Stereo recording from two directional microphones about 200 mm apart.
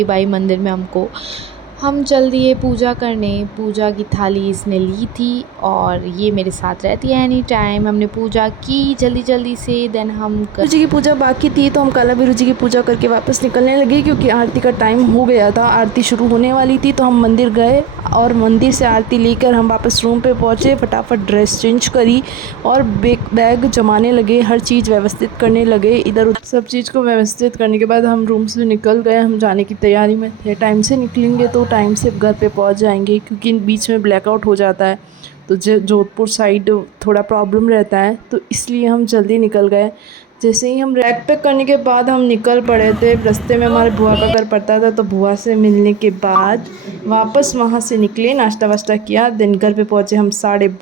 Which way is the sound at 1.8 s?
25° right (ahead or behind).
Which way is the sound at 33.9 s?
50° right (ahead or behind).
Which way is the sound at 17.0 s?
45° right (ahead or behind).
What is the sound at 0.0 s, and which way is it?
Speech, 35° right (ahead or behind).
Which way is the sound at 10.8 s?
60° right (ahead or behind).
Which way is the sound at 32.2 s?
50° right (ahead or behind).